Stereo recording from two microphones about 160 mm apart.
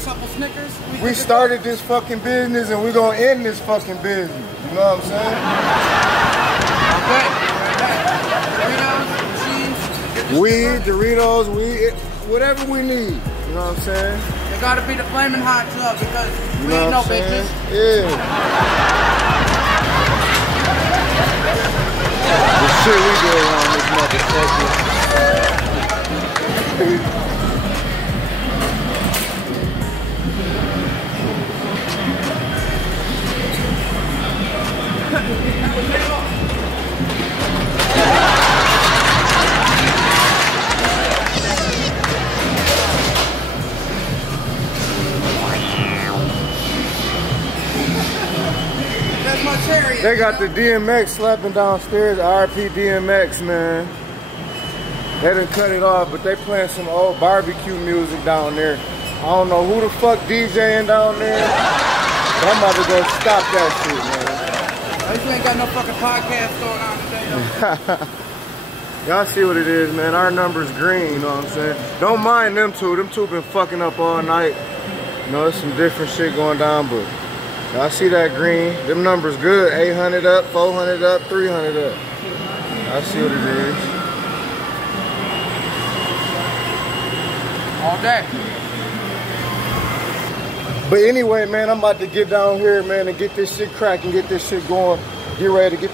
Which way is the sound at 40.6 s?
Centre (ahead or behind).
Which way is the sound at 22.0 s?
Centre (ahead or behind).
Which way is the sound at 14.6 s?
10° left (ahead or behind).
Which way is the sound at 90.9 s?
Centre (ahead or behind).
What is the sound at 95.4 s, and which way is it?
Speech, 10° right (ahead or behind).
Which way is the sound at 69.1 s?
10° left (ahead or behind).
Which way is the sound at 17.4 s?
Centre (ahead or behind).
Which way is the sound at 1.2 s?
5° left (ahead or behind).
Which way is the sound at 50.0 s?
10° right (ahead or behind).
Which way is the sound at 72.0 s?
15° left (ahead or behind).